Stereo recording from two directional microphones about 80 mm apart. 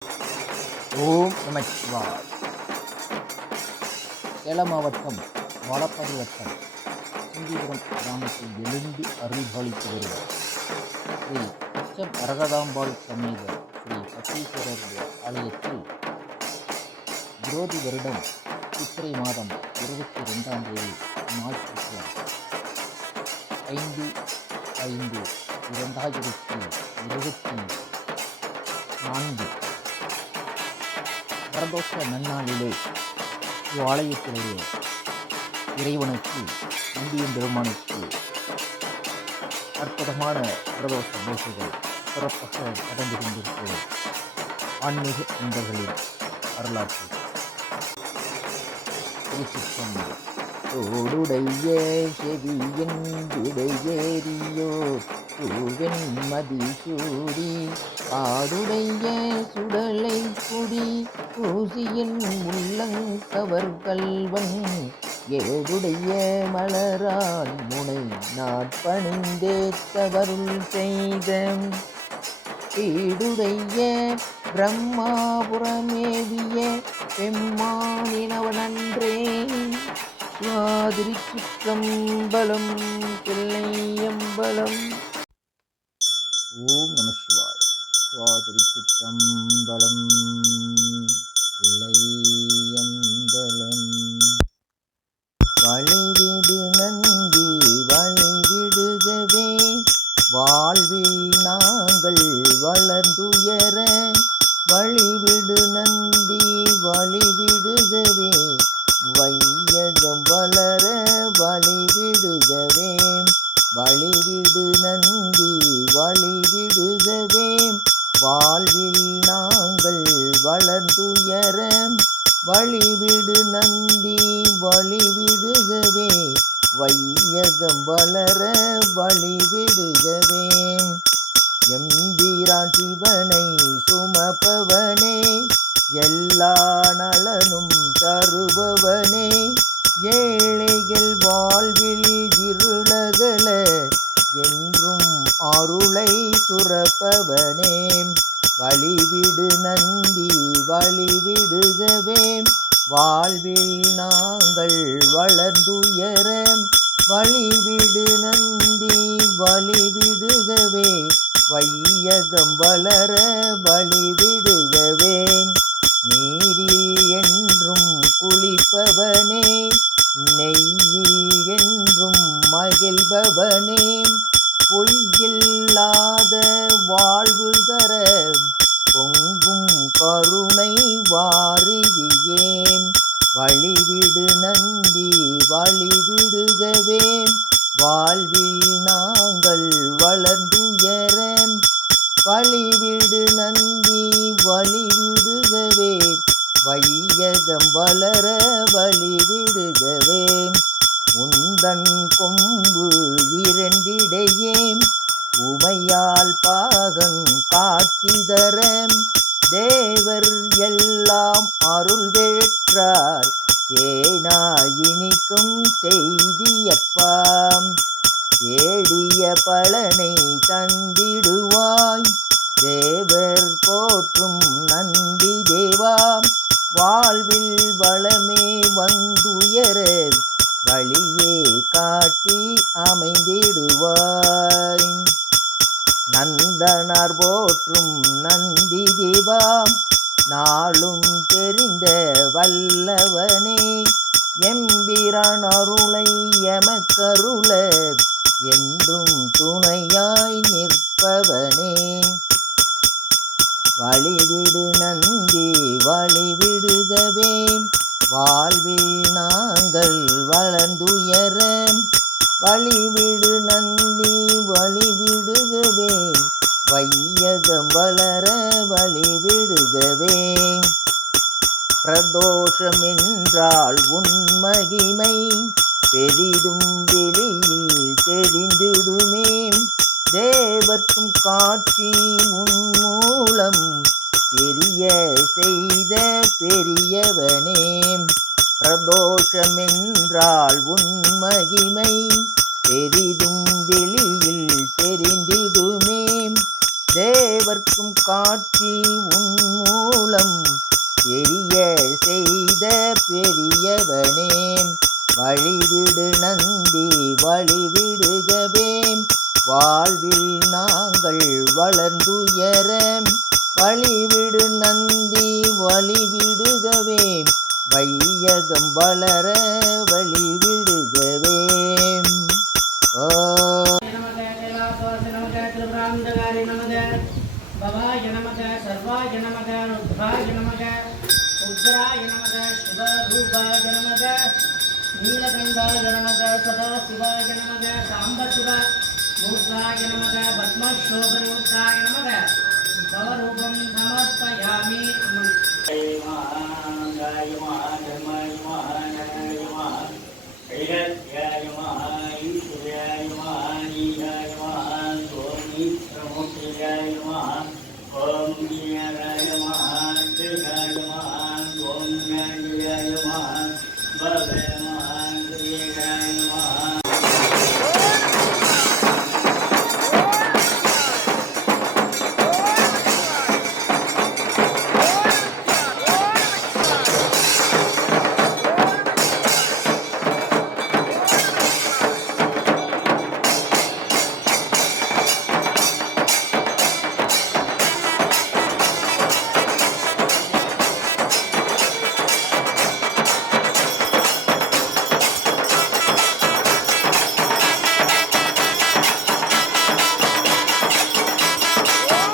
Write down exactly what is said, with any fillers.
ஓம் நமச்சிவாய். சேலம் மாவட்டம் வாழப்பாடி வட்டம் சிந்திபுரம் கிராமத்தில் எழுந்து அருள்பாலித்து வருவார் ஸ்ரீ அச்சம் அரகதாம்பாள் சமேத ஸ்ரீ சத்தீஸ்வரர் ஆலயத்தில் விரோதி வருடம் சித்திரை மாதம் இருபத்தி ரெண்டாம் தேதி ஞாயிற்றுக்கிழமை ஐந்து ஐந்து இரண்டாயிரத்தி இருபத்தி நான்கு பிரதோஷ நன்னாளிலே இவ்வாலயத்திலேயே இறைவனுக்கு இந்தியன் பெருமானுக்கு அற்புதமான பிரதோஷ பூஜைகள் சிறப்பாக நடந்து கொண்டிருக்கிறது. ஆன்மீக நண்பர்களின் வரலாற்று ஓடுடைய செவியன் விடையேறியோர் தூவெண் மதிசூடி ஆடுடைய சுடலை குடி ஊசியின் உள்ளங்கவர் கல்வன் ஏடுடைய மலரான் முனை நாட்பணிந்தேத்தவருள் செய்த ஈடுடைய பிரம்மாபுரமேவிய பெம்மானினவனன்றே சுவாதிரிச்சிற்றம்பலம் தில்லையம்பலம். ஓம் நம சிவாய். சுவாதிரிச்சிற்றம்பலம் தில்லையம்பலம். வழிவிடு நந்தி வழிவிடுகவே வாழ்வில் நாங்கள் வளர்ந்துயர வழிவிடு நந்தி வழிவிடுகவே வையகம் வளர வழிவிடுகவே வழிவிடு நந்தி வழிவிடுகவே வாழ்வில் நாங்கள் வளர்ந்துயர வழிவிடு நந்தி வழிவிடுகவே வையகம் வளர வழிவிடுகவே எம்பிரான் சிவனை சுமப்பவனே எல்லா நலனும் தருபவனே ஏழைகள் வாழ்வில் இருளகல என்றும் அருளை சுரப்பவனே வழிவிடு நந்தி வழிவிடுகவே வாழ்வில் நாங்கள் வளர்ந்துயர வழிவிடு நந்தி வழிவிடுகவே வையகம் வளர வழிவிடுகவே நீரில் என்றும் குளிப்பவனே நெய்யில் என்றும் மகிழ்பவனே பொய்யில்லாத வாழ்வு தர பொங்கும் கருணை வாரிதியே வழிவிடு நந்தி வழிவிடுகவே வாழ்வில் நாங்கள் வளர்ந்துயர வழிவிடு நந்தி வழிவிடுகவே வையகம் வளர வழிவிடுகவே உந்தன் கொம்பு இரண்டிடையே உமையால் பாகங் காட்சி தர தேவர் எல்லாம் அருள் பெற்றார் தேனாயினிக்கும் செய்தியப்பாம் ஏடிய பலனை தந்திடுவாய் தேவர் போற்றும் நந்தி தேவா வாழ்வில் வளமே வந்துயர வழியே காட்டி அமைந்திடுவாய் நந்தனார் போற்றும் நந்தி தேவா நாளும் தெரிந்த வல்லவனே எம்பிரான் அருளை எமக்கருள என்றும் துணையாய் நிற்பவனே வழிவிடு நந்தி வழிவிடுகவே வாழ்வில் நாங்கள் வளர்ந்துயர வழிவிடு நந்தி வழிவிடுகவே வையகம் வளர வழிவிடுகவே பிரதோஷம் என்றால் உன் மகிமை பெரிதும் வெளியில் தெரிந்திடுமே தேவர்க்கும் காட்சி உன் மூலம் தெரிய செய்த பெரியவனே பிரதோஷம் என்றால் உன் மகிமை பெரிதும் வெளியில் தெரிந்திடுமே தேவர்க்கும் காட்சி உன் மூலம் தெரிய செய்த பெரியவனே வழிவிடு நந்தி வழிவிடுகவே வாழ்வில் நாங்கள் வளர்ந்துயர வழிவிடு நந்தி வழிவிடுகவே வையகம் வளர வழிவிடுகவே ஓ भवाय नमः सर्वाय नमः रुद्राय नमः उग्राय नमः शुभरूपाय नमः नीलकंठाय नमः सदाशिवाय नमः सांबशिव मूर्ताय नमः पद्मशोभरूपाय नमः भवरूपं समर्पयामि ओम ज्ञानाय नमः त्रिकाय नमः ओम ज्ञानाय नमः भवे नमः त्रिकाय नमः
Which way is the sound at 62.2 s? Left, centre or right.
Right.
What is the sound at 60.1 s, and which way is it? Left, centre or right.
Music, right.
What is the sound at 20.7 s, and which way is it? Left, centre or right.
Music, right.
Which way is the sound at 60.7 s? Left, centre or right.
Centre.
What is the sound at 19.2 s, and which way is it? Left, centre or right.
Speech, right.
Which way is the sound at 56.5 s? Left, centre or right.
Right.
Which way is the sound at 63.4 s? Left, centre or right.
Centre.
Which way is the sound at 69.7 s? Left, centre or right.
Right.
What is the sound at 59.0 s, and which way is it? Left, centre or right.
Speech, centre.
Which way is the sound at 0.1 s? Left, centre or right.
Right.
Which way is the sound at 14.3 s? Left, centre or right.
Right.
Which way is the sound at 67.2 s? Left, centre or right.
Right.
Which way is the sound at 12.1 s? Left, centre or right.
Right.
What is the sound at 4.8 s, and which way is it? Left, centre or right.
Speech, right.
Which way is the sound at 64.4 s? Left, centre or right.
Right.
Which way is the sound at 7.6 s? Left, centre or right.
Right.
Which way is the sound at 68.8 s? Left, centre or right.
Right.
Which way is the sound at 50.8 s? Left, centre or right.
Right.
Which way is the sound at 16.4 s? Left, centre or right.
Right.